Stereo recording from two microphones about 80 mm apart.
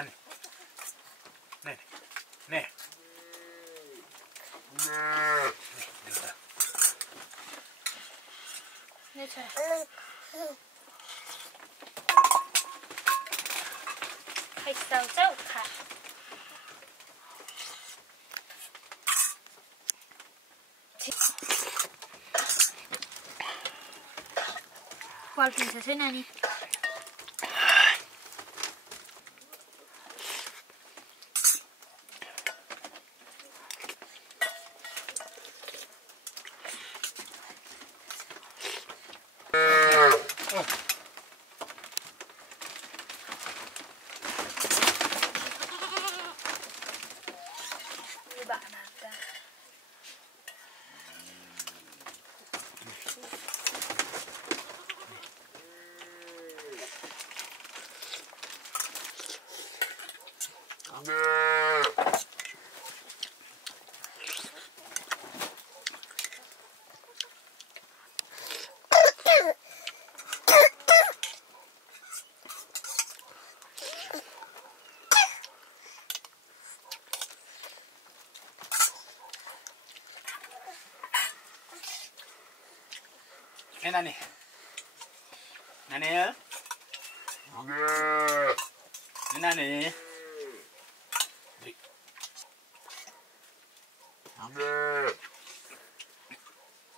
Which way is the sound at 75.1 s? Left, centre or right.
Left.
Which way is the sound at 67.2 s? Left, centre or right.
Centre.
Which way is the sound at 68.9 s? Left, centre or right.
Left.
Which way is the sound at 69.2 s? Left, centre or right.
Left.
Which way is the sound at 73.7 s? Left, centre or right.
Centre.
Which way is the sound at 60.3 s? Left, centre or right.
Centre.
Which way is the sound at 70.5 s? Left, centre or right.
Left.